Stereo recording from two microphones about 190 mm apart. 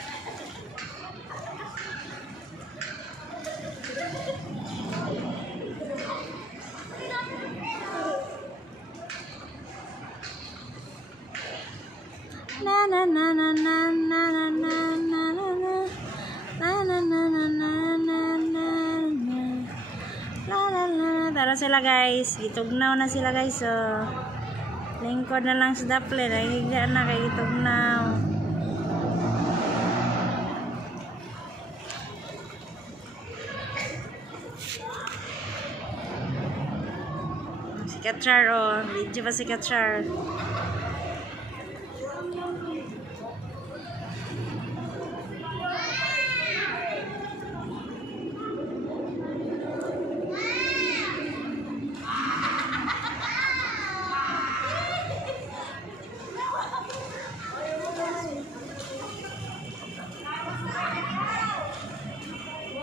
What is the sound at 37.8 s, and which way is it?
Speech, 5° left (ahead or behind).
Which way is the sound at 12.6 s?
20° left (ahead or behind).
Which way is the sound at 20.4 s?
20° left (ahead or behind).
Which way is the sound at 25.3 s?
5° left (ahead or behind).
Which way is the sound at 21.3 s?
15° left (ahead or behind).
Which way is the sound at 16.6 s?
20° left (ahead or behind).